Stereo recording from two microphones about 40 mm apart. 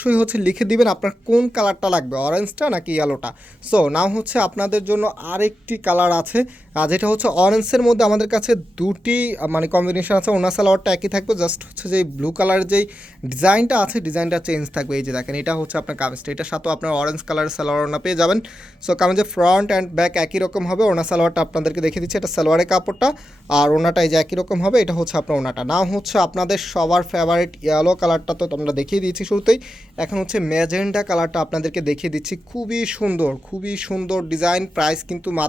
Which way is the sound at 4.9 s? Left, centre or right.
Right.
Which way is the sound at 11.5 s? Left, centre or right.
Right.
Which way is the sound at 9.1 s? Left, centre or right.
Right.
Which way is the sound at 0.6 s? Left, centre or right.
Centre.